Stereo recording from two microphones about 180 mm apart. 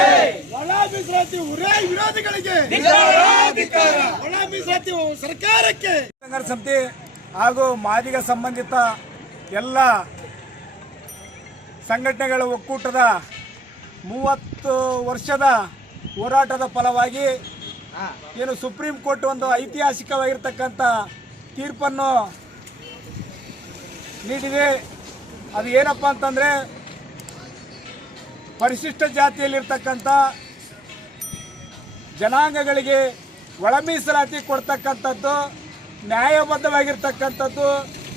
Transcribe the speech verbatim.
ಒಳ ಮೀಸಲಾತಿ ಉರೇ ವಿರೋಧಿಗಳಿಗೆ ಒಳ ಮೀಸಲಾತಿ ಸರ್ಕಾರಕ್ಕೆ ಸಂಘರ್ಷ ಸಮಿತಿ ಹಾಗೂ ಮಾದಿಗ ಸಂಬಂಧಿತ ಎಲ್ಲ ಸಂಘಟನೆಗಳ ಒಕ್ಕೂಟದ ಮೂವತ್ತು ವರ್ಷದ ಹೋರಾಟದ ಫಲವಾಗಿ ಏನು ಸುಪ್ರೀಂ ಕೋರ್ಟ್ ಒಂದು ಐತಿಹಾಸಿಕವಾಗಿರ್ತಕ್ಕಂಥ ತೀರ್ಪನ್ನು ನೀಡಿದೆ. ಅದು ಏನಪ್ಪ ಅಂತಂದರೆ, ಪರಿಶಿಷ್ಟ ಜಾತಿಯಲ್ಲಿರ್ತಕ್ಕಂಥ ಜನಾಂಗಗಳಿಗೆ ಒಳ ಮೀಸಲಾತಿ ಕೊಡ್ತಕ್ಕಂಥದ್ದು ನ್ಯಾಯಬದ್ಧವಾಗಿರ್ತಕ್ಕಂಥದ್ದು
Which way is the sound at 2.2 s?
90° right.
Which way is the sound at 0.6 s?
40° right (ahead or behind).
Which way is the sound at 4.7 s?
45° right (ahead or behind).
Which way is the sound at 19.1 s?
5° right (ahead or behind).